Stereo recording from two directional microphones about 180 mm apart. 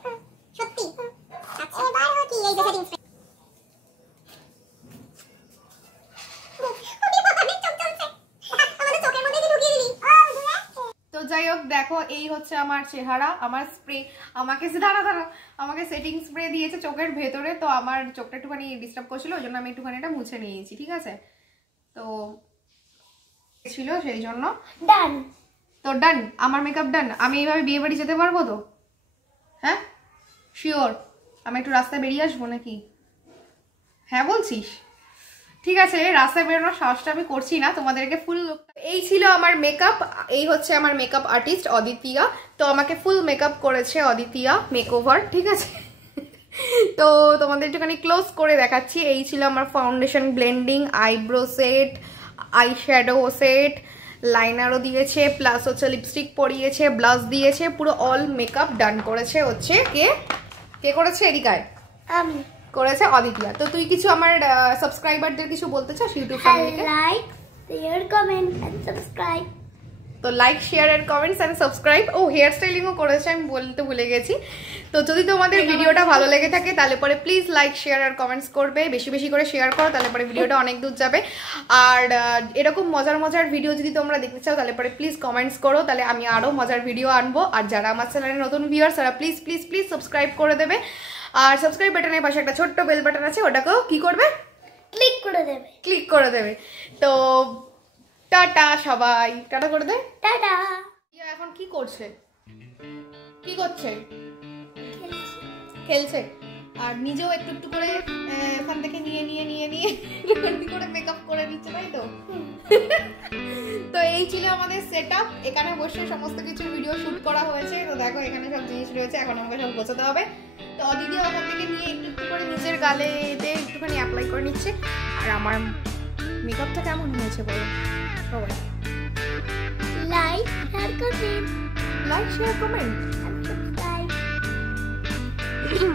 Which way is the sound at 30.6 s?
5° right (ahead or behind).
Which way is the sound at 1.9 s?
20° left (ahead or behind).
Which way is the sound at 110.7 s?
45° left (ahead or behind).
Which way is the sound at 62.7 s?
15° right (ahead or behind).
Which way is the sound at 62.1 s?
5° left (ahead or behind).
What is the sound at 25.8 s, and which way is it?
A woman's voice, 5° right (ahead or behind).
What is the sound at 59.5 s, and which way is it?
A woman's voice, 30° right (ahead or behind).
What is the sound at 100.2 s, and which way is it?
A woman's voice, 10° right (ahead or behind).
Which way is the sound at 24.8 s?
10° left (ahead or behind).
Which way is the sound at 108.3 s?
40° left (ahead or behind).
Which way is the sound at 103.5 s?
30° right (ahead or behind).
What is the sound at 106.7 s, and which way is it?
Music, 35° left (ahead or behind).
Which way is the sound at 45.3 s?
15° right (ahead or behind).